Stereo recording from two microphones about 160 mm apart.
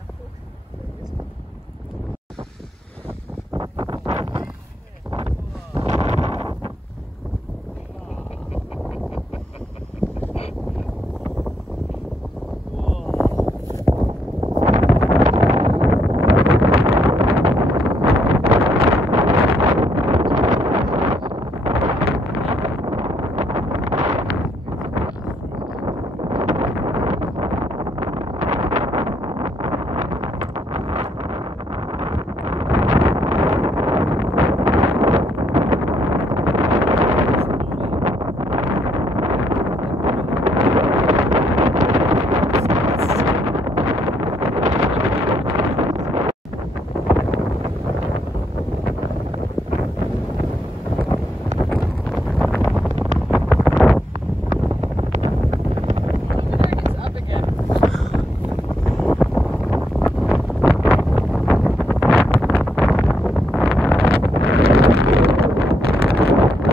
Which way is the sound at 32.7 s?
35° right (ahead or behind).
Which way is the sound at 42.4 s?
45° right (ahead or behind).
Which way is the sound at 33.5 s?
40° right (ahead or behind).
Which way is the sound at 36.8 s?
40° right (ahead or behind).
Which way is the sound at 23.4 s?
45° right (ahead or behind).